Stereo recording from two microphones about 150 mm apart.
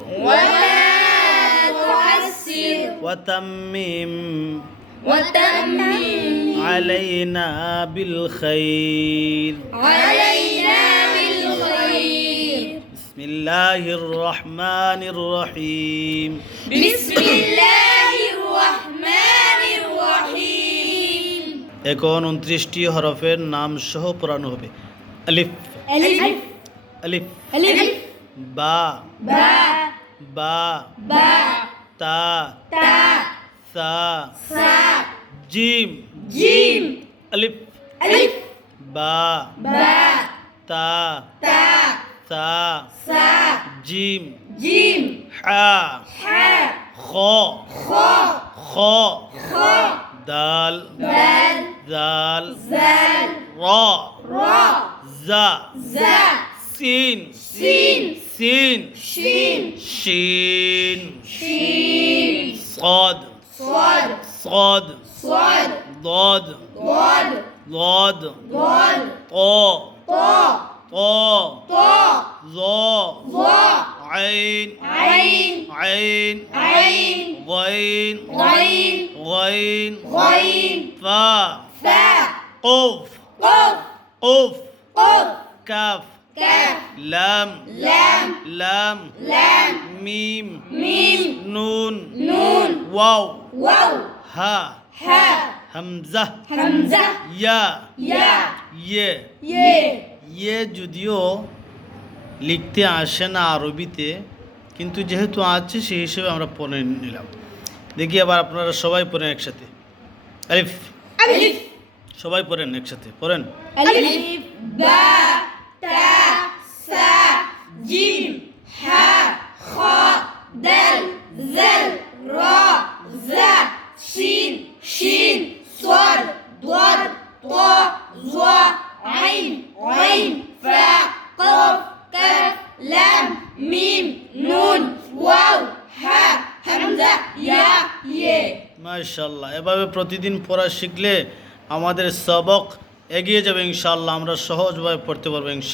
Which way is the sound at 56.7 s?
5° right (ahead or behind).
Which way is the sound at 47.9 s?
55° right (ahead or behind).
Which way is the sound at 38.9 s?
5° right (ahead or behind).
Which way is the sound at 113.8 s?
45° right (ahead or behind).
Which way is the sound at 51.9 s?
Centre (ahead or behind).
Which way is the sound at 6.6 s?
Centre (ahead or behind).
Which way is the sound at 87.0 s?
Centre (ahead or behind).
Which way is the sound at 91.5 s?
Centre (ahead or behind).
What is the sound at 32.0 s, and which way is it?
A man's voice, 5° right (ahead or behind).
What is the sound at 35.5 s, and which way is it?
A man's voice, 5° right (ahead or behind).